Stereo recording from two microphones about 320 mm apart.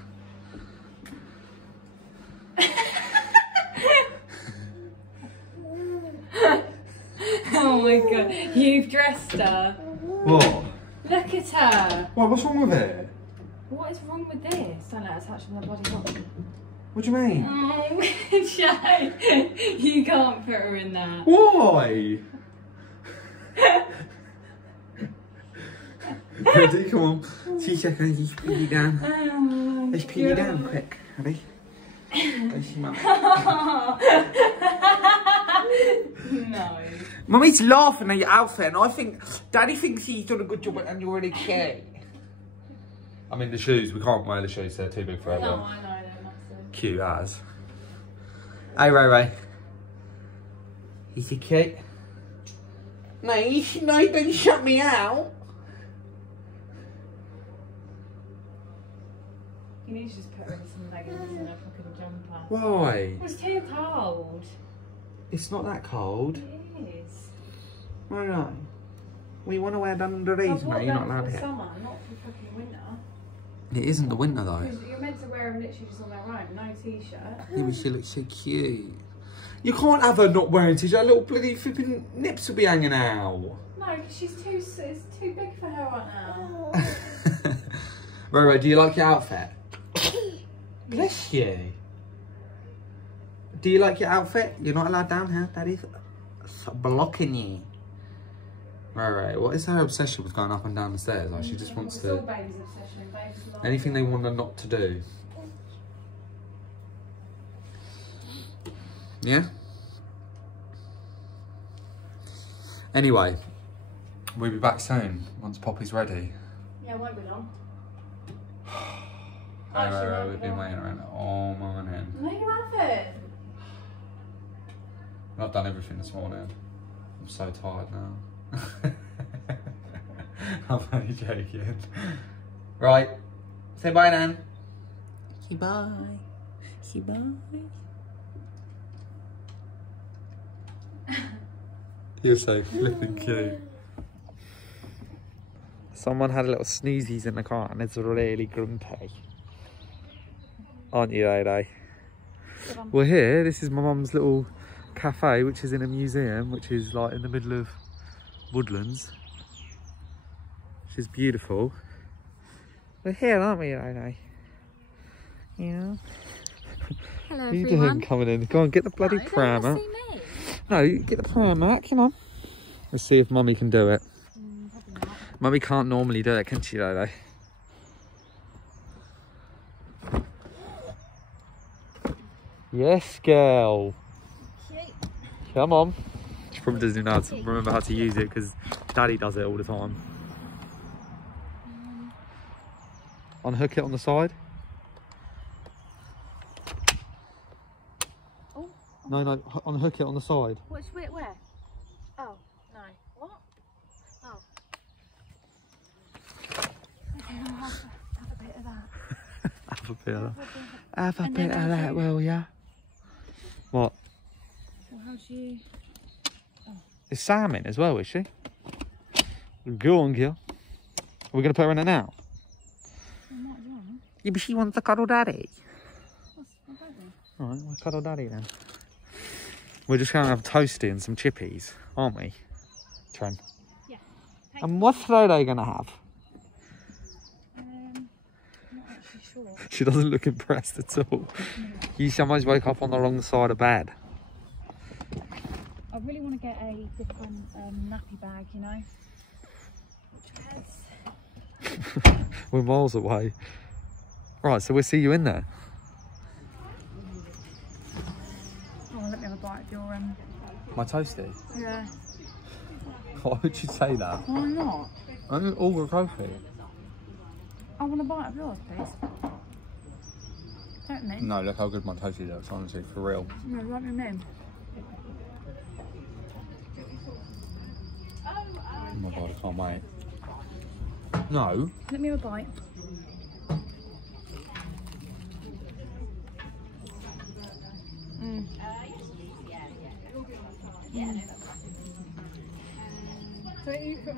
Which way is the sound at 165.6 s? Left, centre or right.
Centre.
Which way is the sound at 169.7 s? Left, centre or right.
Centre.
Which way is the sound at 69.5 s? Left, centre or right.
Centre.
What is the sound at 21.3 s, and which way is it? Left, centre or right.
Speech, centre.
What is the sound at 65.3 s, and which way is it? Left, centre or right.
A woman's voice, centre.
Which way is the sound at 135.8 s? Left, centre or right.
Centre.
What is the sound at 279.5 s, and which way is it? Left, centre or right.
Speech, centre.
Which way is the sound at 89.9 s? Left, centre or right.
Centre.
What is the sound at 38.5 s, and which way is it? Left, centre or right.
Speech, centre.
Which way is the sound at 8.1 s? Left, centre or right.
Right.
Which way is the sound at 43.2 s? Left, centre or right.
Centre.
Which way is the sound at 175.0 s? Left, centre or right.
Centre.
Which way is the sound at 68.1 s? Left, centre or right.
Centre.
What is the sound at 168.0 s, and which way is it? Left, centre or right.
Speech, centre.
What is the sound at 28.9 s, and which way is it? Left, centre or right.
Speech, centre.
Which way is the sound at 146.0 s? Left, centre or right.
Centre.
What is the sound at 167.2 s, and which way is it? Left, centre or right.
Speech, centre.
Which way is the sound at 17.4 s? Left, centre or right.
Right.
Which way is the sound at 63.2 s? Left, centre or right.
Right.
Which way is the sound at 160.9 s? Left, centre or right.
Centre.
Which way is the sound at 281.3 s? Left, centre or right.
Centre.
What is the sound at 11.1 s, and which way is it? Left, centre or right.
A woman's voice, centre.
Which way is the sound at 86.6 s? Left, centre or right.
Centre.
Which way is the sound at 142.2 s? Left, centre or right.
Centre.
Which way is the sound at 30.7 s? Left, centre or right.
Centre.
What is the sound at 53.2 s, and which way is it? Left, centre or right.
A woman's voice, centre.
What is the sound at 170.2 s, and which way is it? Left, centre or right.
Speech, centre.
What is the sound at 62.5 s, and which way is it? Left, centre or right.
A woman's voice, centre.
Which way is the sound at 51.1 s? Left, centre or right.
Centre.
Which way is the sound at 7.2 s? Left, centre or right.
Centre.